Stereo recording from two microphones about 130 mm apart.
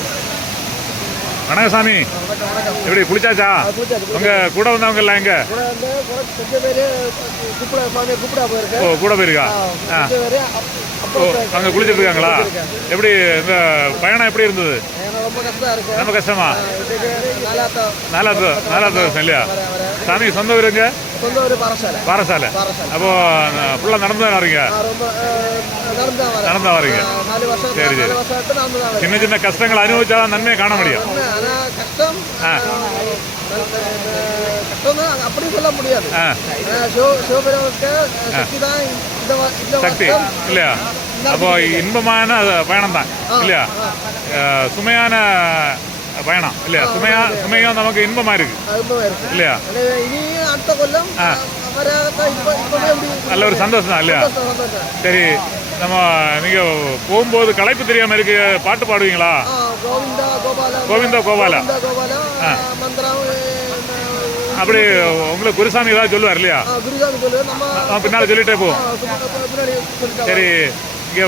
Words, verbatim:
வணக்கம் சாமி. எப்படி குளிச்சாச்சா? உங்க கூட வந்தவங்க எல்லாம் எங்க? ஓ கூட போயிருக்கா? அங்க குளிச்சுட்டு இருக்காங்களா? எப்படி இந்த பயணம் எப்படி இருந்தது? ரொம்ப கஷ்டமா? நாலாவது நாலாவது வருஷம் இல்லையா? சாமி சொந்த ஊருங்க? பாரசாலை. அப்போ ஃபுல்லா நடந்து தான் வரீங்க? நடந்தா வரீங்க. சரி சரி. சின்ன சின்ன கஷ்டங்கள் அனுபவிச்சாதான் நன்மையை காண முடியும். அப்படி சொல்ல முடியாது. சக்தி இல்லையா? அப்போ இன்பமான பயணம் தான் இல்லையா? சுமையான பயணம் இல்லையா? சுமையா சுமையும் நமக்கு இன்பமா இருக்கு இல்லையா? நல்ல ஒரு சந்தோஷம் தான் இல்லையா? சரி, நம்ம நீங்க போகும்போது களைப்பு தெரியாம இருக்கு, பாட்டு பாடுவீங்களா? கோவிந்தா கோபாலா அப்படி உங்களுக்கு குருசாமி ஏதாவது சொல்லுவார் இல்லையா? பின்னால சொல்லிட்டே போவோம். சரி,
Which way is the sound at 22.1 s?
10° left (ahead or behind).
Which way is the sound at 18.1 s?
15° left (ahead or behind).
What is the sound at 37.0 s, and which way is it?
Speech, 35° left (ahead or behind).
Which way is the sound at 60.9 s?
5° left (ahead or behind).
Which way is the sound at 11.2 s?
10° left (ahead or behind).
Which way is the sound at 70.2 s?
10° left (ahead or behind).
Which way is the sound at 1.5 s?
20° left (ahead or behind).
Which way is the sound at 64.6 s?
15° left (ahead or behind).